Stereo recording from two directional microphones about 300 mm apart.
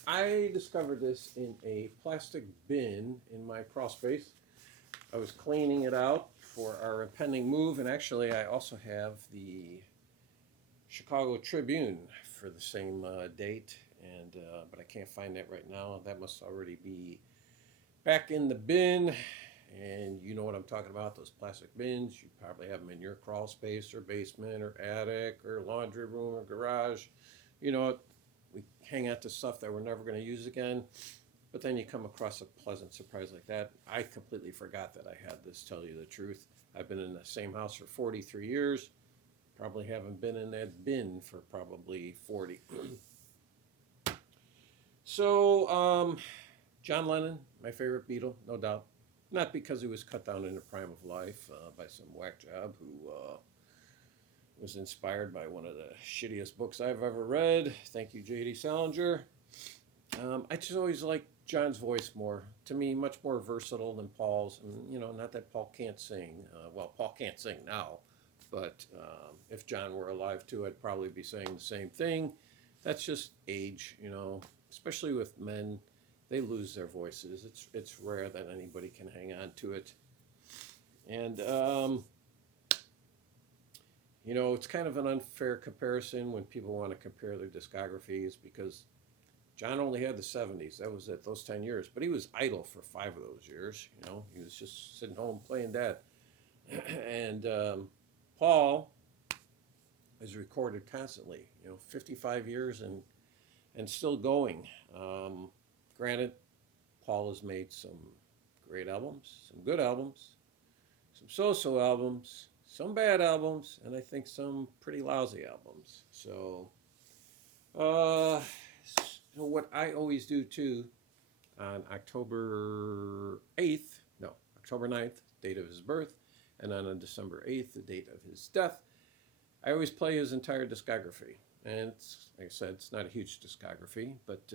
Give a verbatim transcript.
I discovered this in a plastic bin in my crawl space. I was cleaning it out for our impending move, and actually I also have the Chicago Tribune for the same uh, date, and uh, but I can't find that right now. That must already be back in the bin, and you know what I'm talking about, those plastic bins. You probably have them in your crawl space or basement or attic or laundry room or garage. You know what? We hang out to stuff that we're never going to use again, but then you come across a pleasant surprise like that. I completely forgot that I had this, tell you the truth. I've been in the same house for forty-three years. Probably haven't been in that bin for probably forty. So, um, John Lennon, my favorite Beatle, no doubt. Not because he was cut down in the prime of life uh, by some whack job who uh, was inspired by one of the shittiest books I've ever read. Thank you, J D Salinger. Um, I just always like John's voice more. To me, much more versatile than Paul's. And, you know, not that Paul can't sing. Uh, well, Paul can't sing now. But um, if John were alive too, I'd probably be saying the same thing. That's just age, you know. Especially with men, they lose their voices. It's it's rare that anybody can hang on to it. And, um, you know, it's kind of an unfair comparison when people want to compare their discographies, because John only had the seventies. That was it, those ten years. But he was idle for five of those years, you know. He was just sitting home playing that. And um, Paul is recorded constantly, you know, fifty-five years and and still going. Um, granted, Paul has made some great albums, some good albums, some so-so albums, some bad albums, and I think some pretty lousy albums. So, uh, so what I always do too, on October eighth, no, October ninth, date of his birth, and then on December eighth, the date of his death, I always play his entire discography. And it's, like I said, it's not a huge discography, but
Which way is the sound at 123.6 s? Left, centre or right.
Centre.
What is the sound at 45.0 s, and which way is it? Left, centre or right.
Speech, centre.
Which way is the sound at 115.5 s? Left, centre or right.
Right.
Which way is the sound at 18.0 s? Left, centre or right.
Centre.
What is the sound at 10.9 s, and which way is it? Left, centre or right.
Speech, centre.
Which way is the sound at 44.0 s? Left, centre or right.
Centre.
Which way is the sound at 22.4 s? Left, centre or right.
Centre.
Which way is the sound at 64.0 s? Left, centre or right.
Right.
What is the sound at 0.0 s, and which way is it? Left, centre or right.
Speech, centre.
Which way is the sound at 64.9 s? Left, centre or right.
Centre.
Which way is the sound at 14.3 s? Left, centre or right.
Centre.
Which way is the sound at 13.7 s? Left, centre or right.
Centre.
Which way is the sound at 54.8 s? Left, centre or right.
Centre.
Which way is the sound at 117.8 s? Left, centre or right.
Centre.